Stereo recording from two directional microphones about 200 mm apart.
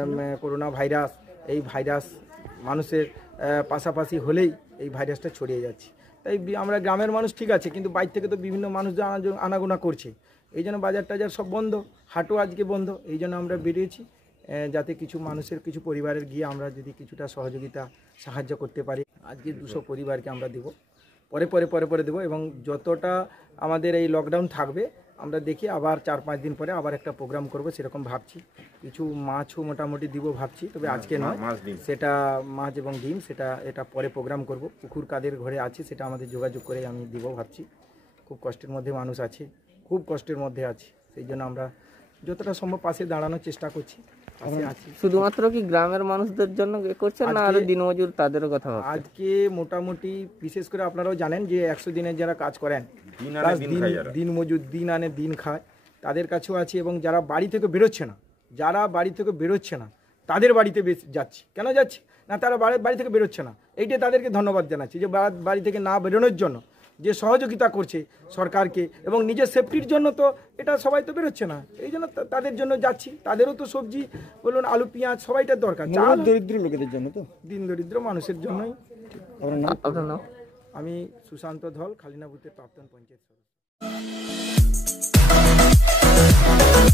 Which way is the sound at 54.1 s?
5° left (ahead or behind).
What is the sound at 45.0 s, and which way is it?
Speech, 10° right (ahead or behind).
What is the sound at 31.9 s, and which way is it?
Speech, 5° left (ahead or behind).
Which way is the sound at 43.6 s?
10° left (ahead or behind).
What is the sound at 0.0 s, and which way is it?
A man's voice, 5° left (ahead or behind).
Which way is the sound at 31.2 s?
10° right (ahead or behind).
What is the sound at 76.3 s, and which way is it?
Speech, 40° left (ahead or behind).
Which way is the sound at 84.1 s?
Centre (ahead or behind).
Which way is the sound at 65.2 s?
5° left (ahead or behind).